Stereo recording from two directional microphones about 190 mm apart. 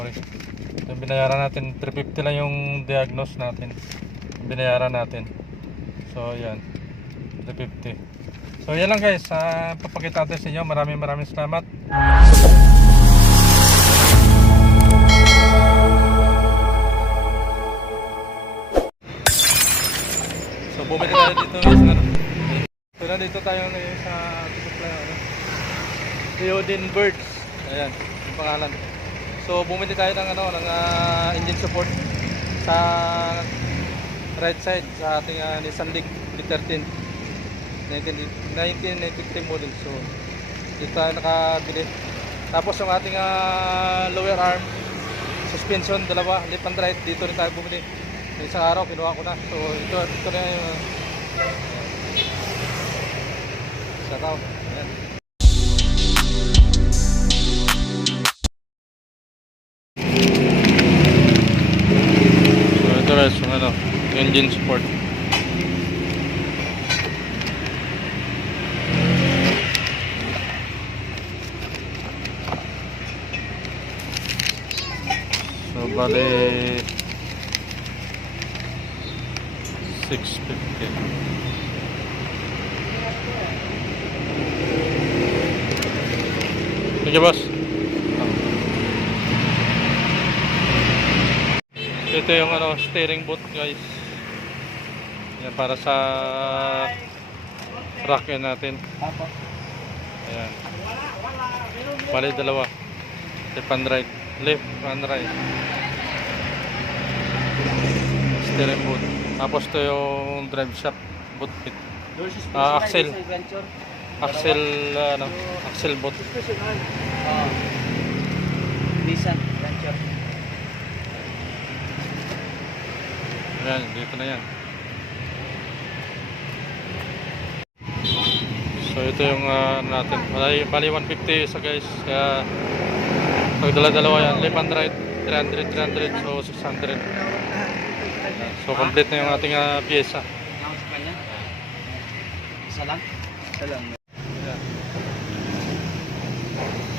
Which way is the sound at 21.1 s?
Centre (ahead or behind).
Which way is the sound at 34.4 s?
15° left (ahead or behind).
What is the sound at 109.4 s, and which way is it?
Speech, centre (ahead or behind).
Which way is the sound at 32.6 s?
15° left (ahead or behind).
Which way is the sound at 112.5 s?
Centre (ahead or behind).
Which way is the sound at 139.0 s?
Centre (ahead or behind).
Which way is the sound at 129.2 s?
Centre (ahead or behind).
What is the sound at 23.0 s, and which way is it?
Speech, 15° left (ahead or behind).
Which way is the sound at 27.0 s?
10° left (ahead or behind).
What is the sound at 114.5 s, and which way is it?
Speech, 5° right (ahead or behind).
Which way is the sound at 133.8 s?
Centre (ahead or behind).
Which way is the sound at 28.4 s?
15° left (ahead or behind).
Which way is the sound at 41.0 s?
15° left (ahead or behind).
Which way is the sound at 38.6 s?
15° left (ahead or behind).